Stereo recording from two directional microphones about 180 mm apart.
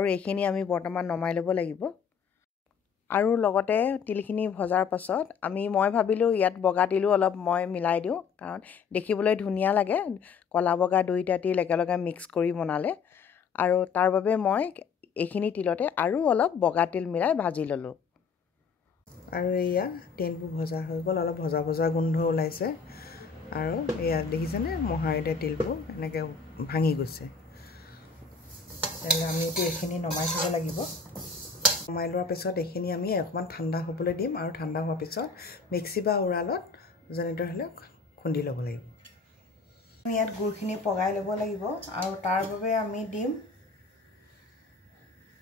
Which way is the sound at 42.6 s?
40° left (ahead or behind).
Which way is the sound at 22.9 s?
60° left (ahead or behind).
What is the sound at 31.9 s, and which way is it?
Speech, 55° left (ahead or behind).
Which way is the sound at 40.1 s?
45° left (ahead or behind).